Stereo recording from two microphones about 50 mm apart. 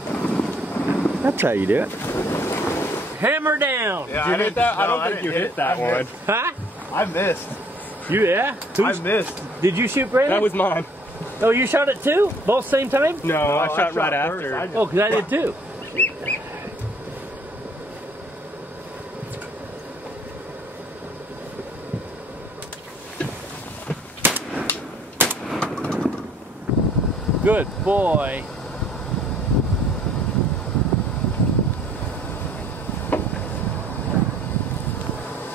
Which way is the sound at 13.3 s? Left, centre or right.
Left.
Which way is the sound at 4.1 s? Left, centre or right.
Left.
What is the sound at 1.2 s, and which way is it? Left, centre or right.
Speech, right.